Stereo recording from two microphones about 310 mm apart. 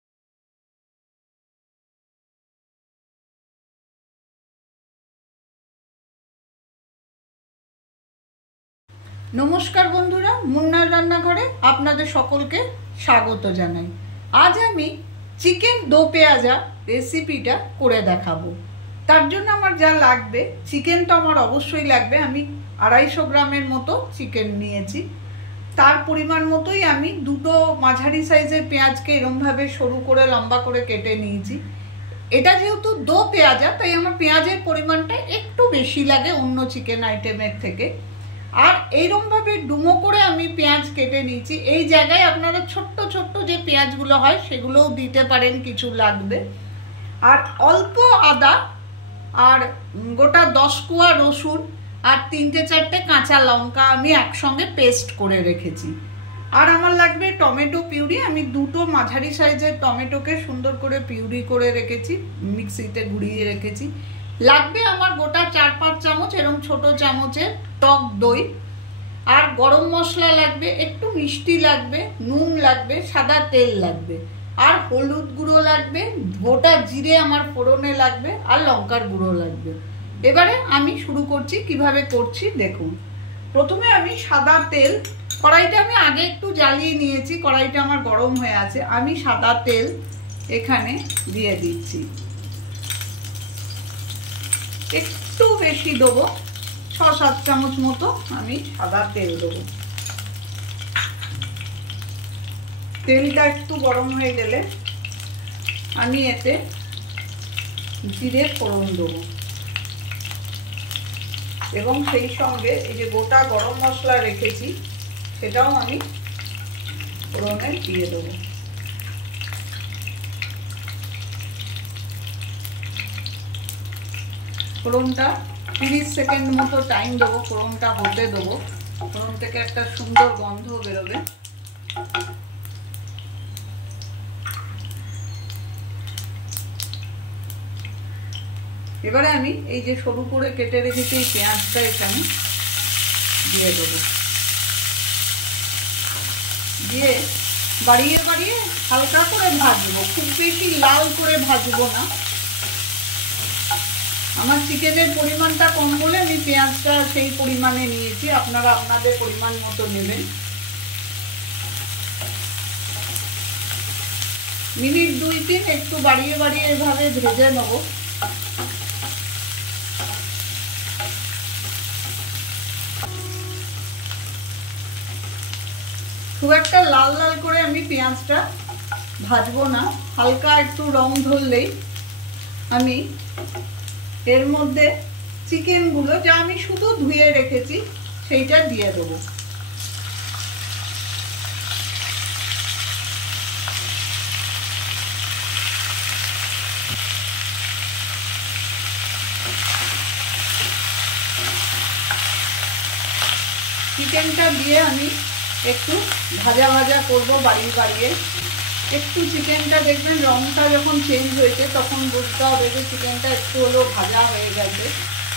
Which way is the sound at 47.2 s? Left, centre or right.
Right.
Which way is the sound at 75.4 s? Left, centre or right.
Right.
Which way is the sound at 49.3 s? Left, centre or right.
Right.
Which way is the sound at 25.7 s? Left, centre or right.
Right.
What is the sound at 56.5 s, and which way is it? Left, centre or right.
A woman's voice, right.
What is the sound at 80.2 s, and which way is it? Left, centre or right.
A woman's voice, right.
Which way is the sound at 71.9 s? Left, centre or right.
Right.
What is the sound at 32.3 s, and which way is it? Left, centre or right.
A woman's voice, right.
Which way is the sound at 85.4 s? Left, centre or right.
Right.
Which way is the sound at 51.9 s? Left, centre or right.
Right.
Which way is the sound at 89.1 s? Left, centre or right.
Right.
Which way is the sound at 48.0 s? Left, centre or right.
Right.